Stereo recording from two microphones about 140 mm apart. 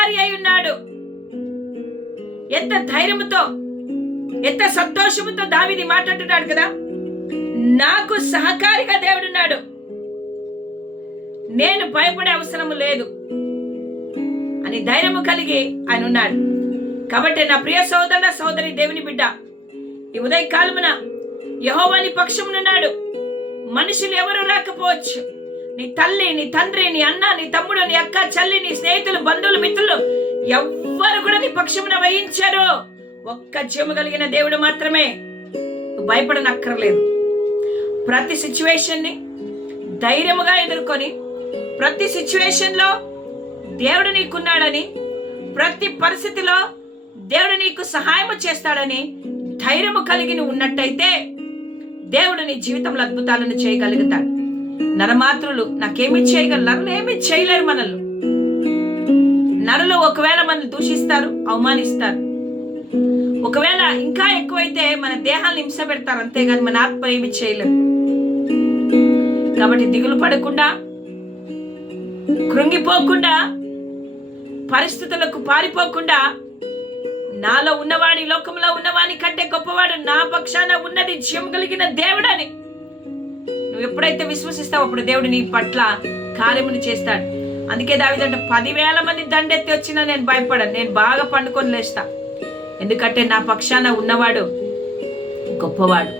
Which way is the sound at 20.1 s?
15° right (ahead or behind).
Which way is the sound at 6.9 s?
50° left (ahead or behind).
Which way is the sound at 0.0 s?
10° right (ahead or behind).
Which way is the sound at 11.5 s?
10° right (ahead or behind).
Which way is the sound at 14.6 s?
10° right (ahead or behind).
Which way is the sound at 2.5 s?
10° right (ahead or behind).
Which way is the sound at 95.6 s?
10° right (ahead or behind).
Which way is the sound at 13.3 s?
40° left (ahead or behind).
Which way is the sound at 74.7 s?
10° right (ahead or behind).